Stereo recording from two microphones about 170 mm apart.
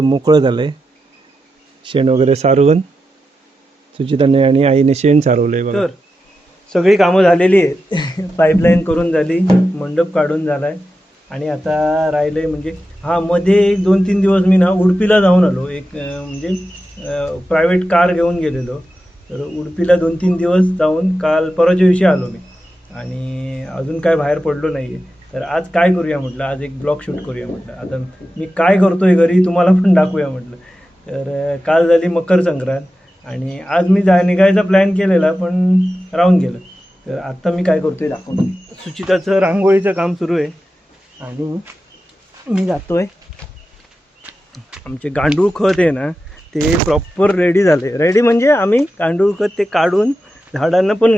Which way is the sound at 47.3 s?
10° left (ahead or behind).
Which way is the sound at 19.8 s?
5° left (ahead or behind).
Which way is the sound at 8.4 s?
15° left (ahead or behind).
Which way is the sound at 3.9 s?
30° right (ahead or behind).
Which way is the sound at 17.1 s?
5° left (ahead or behind).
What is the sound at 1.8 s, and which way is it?
Speech, 30° right (ahead or behind).